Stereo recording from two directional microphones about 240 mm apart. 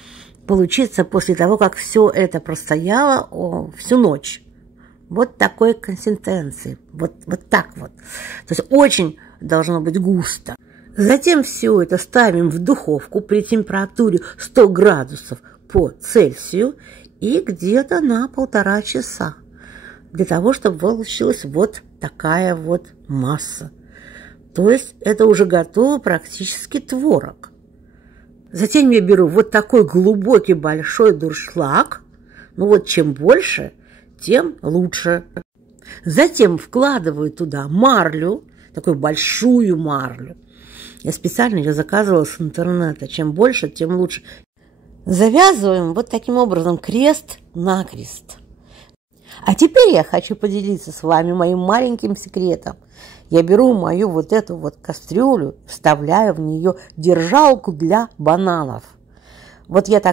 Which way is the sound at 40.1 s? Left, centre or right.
Centre.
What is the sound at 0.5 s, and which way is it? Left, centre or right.
Speech, centre.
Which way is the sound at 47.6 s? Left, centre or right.
Centre.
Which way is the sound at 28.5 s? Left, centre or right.
Centre.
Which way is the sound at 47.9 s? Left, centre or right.
Right.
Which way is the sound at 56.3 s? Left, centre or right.
Centre.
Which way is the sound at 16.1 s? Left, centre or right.
Centre.